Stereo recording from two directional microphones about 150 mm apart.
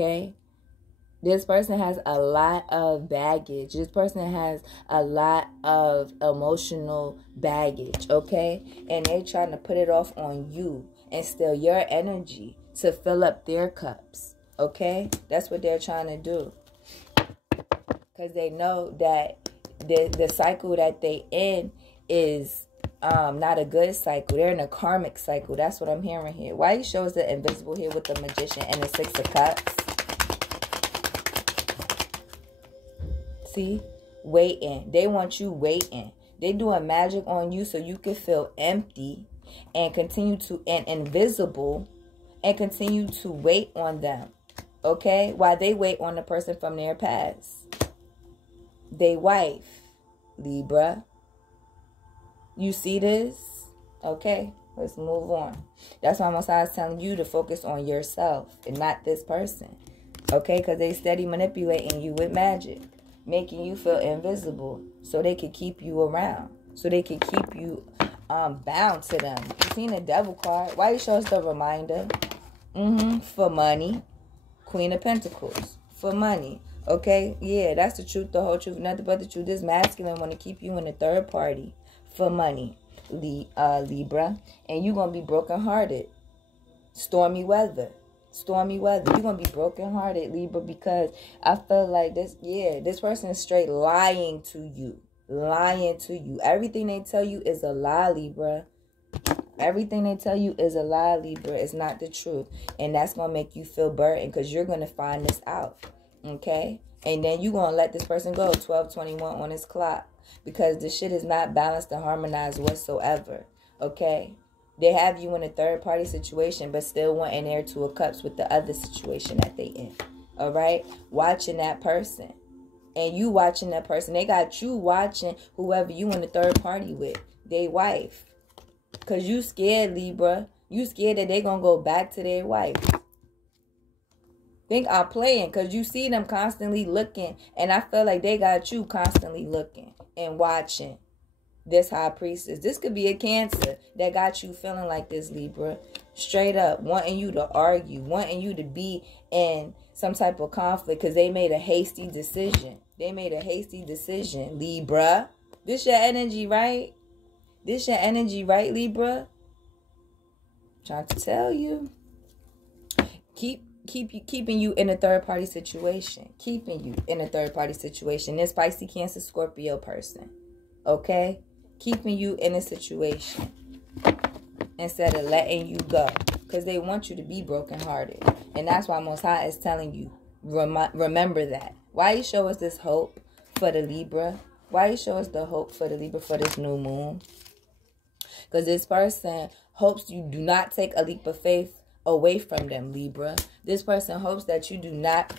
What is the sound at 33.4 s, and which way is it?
Speech, 30° right (ahead or behind).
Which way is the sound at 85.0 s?
25° right (ahead or behind).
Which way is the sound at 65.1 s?
35° right (ahead or behind).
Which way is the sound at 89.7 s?
25° right (ahead or behind).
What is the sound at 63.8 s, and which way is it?
A woman's voice, 30° right (ahead or behind).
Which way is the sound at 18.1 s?
45° right (ahead or behind).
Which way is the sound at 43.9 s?
30° right (ahead or behind).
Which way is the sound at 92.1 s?
25° left (ahead or behind).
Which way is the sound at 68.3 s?
35° right (ahead or behind).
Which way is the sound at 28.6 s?
10° right (ahead or behind).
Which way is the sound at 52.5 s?
35° right (ahead or behind).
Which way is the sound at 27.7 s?
20° right (ahead or behind).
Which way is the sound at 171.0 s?
30° right (ahead or behind).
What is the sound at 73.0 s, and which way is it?
Speech, 35° right (ahead or behind).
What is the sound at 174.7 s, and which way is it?
Speech, 40° right (ahead or behind).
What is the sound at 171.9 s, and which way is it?
Speech, 30° right (ahead or behind).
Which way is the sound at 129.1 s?
40° right (ahead or behind).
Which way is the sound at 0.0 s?
35° right (ahead or behind).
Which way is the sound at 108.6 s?
35° right (ahead or behind).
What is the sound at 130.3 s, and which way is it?
Speech, 35° right (ahead or behind).